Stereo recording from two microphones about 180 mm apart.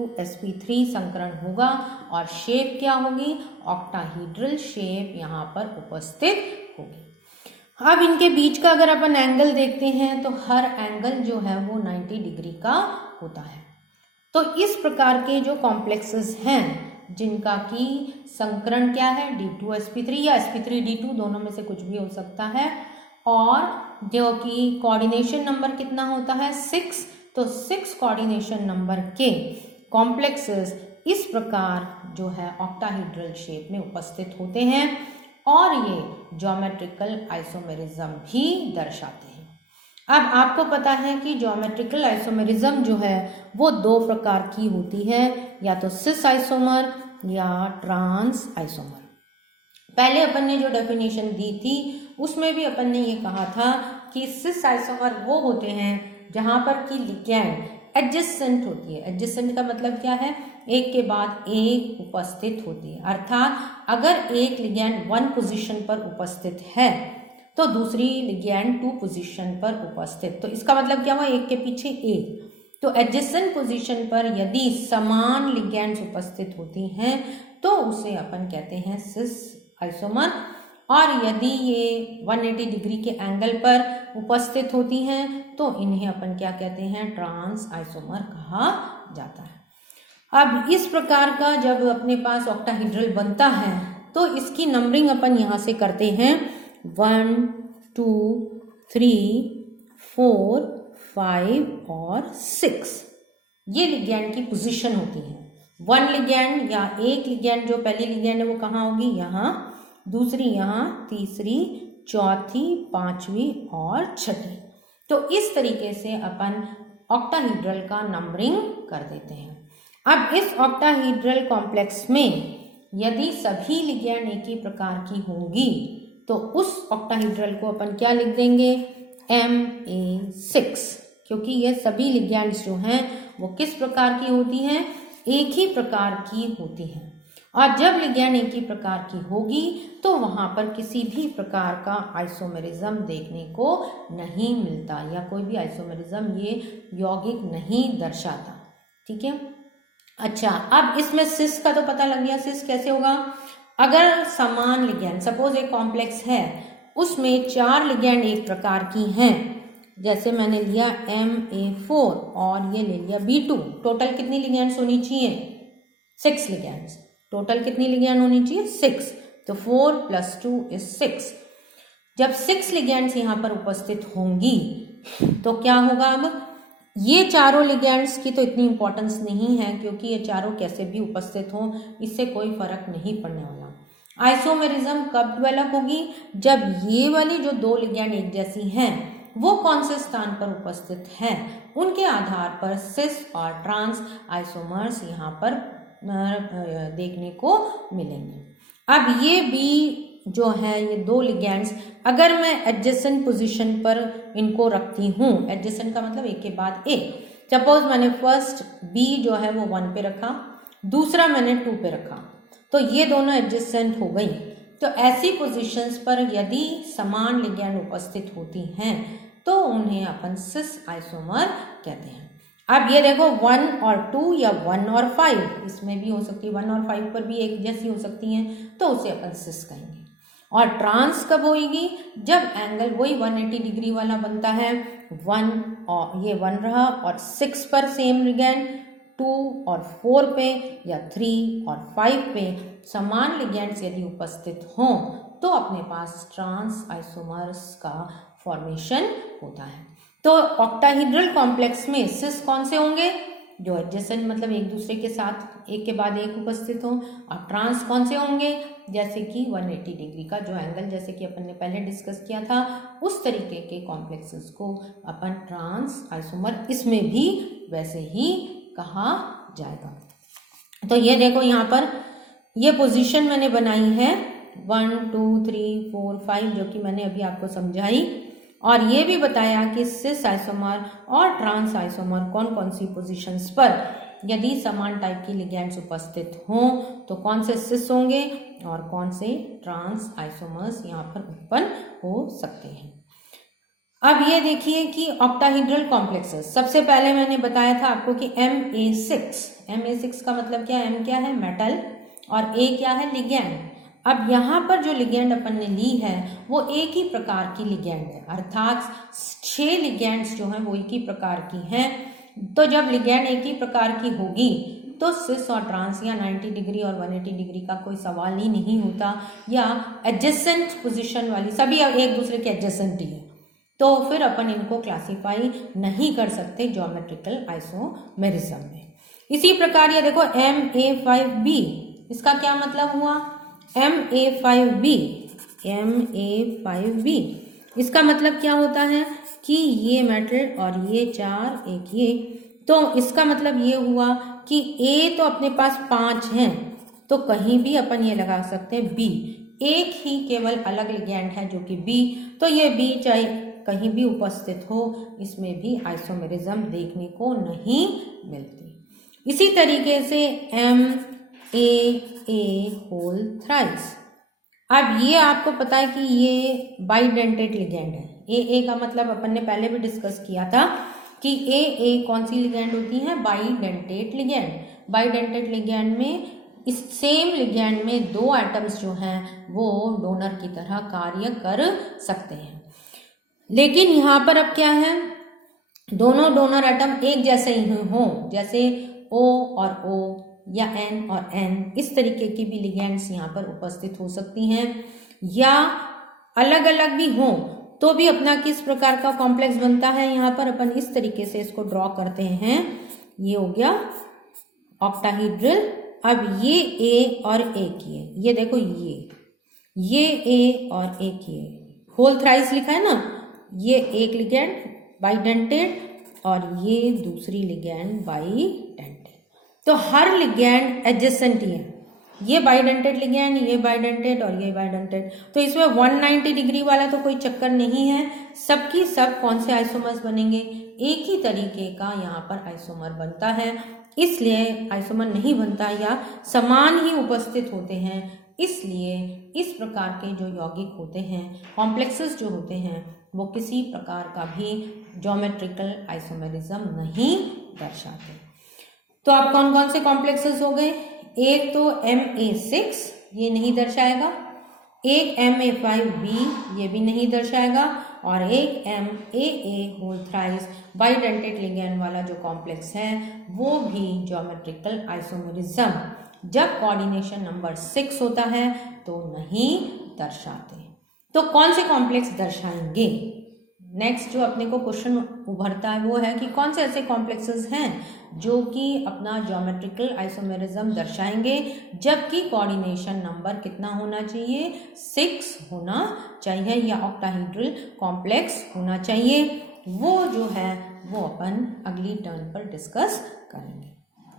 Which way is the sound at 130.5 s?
30° right (ahead or behind).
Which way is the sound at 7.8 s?
35° right (ahead or behind).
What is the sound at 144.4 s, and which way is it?
A woman's voice, 35° right (ahead or behind).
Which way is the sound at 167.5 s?
35° right (ahead or behind).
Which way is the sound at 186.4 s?
25° right (ahead or behind).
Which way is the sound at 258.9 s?
40° right (ahead or behind).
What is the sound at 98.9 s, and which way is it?
A woman's voice, 40° right (ahead or behind).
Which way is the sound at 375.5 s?
35° right (ahead or behind).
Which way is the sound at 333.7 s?
35° right (ahead or behind).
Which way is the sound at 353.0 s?
40° right (ahead or behind).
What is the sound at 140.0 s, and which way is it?
A woman's voice, 35° right (ahead or behind).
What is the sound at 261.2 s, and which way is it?
A woman's voice, 40° right (ahead or behind).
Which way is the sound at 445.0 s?
40° right (ahead or behind).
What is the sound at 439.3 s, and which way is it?
Speech, 40° right (ahead or behind).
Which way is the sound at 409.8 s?
35° right (ahead or behind).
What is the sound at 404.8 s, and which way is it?
A woman's voice, 35° right (ahead or behind).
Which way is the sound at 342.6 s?
40° right (ahead or behind).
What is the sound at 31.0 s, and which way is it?
A woman's voice, 35° right (ahead or behind).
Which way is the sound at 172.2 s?
35° right (ahead or behind).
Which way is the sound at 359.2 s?
40° right (ahead or behind).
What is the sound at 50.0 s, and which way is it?
A woman's voice, 35° right (ahead or behind).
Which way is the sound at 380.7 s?
30° right (ahead or behind).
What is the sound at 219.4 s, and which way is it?
A woman's voice, 35° right (ahead or behind).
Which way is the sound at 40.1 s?
35° right (ahead or behind).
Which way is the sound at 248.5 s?
35° right (ahead or behind).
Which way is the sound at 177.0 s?
25° right (ahead or behind).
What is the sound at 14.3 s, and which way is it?
A woman's voice, 35° right (ahead or behind).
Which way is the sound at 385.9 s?
35° right (ahead or behind).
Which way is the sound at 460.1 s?
45° right (ahead or behind).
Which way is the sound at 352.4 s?
40° right (ahead or behind).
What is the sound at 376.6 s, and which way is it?
A woman's voice, 30° right (ahead or behind).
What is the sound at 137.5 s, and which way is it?
A woman's voice, 35° right (ahead or behind).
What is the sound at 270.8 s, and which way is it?
A woman's voice, 35° right (ahead or behind).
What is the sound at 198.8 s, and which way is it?
A woman's voice, 35° right (ahead or behind).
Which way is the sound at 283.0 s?
40° right (ahead or behind).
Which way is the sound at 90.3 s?
35° right (ahead or behind).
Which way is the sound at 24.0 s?
35° right (ahead or behind).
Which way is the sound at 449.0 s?
45° right (ahead or behind).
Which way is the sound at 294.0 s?
40° right (ahead or behind).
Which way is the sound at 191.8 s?
35° right (ahead or behind).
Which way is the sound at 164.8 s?
35° right (ahead or behind).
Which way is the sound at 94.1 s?
35° right (ahead or behind).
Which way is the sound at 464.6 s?
40° right (ahead or behind).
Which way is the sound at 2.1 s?
35° right (ahead or behind).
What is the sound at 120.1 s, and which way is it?
A woman's voice, 40° right (ahead or behind).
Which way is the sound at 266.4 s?
40° right (ahead or behind).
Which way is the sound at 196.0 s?
30° right (ahead or behind).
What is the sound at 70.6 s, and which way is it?
A woman's voice, 35° right (ahead or behind).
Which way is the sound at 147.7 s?
35° right (ahead or behind).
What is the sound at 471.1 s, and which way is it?
A woman's voice, 35° right (ahead or behind).